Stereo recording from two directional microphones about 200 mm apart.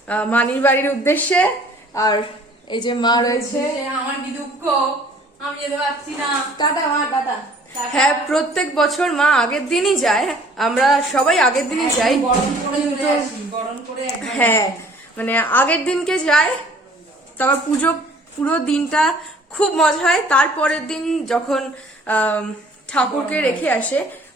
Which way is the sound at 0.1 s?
5° left (ahead or behind).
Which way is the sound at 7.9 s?
Centre (ahead or behind).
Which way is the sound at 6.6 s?
20° left (ahead or behind).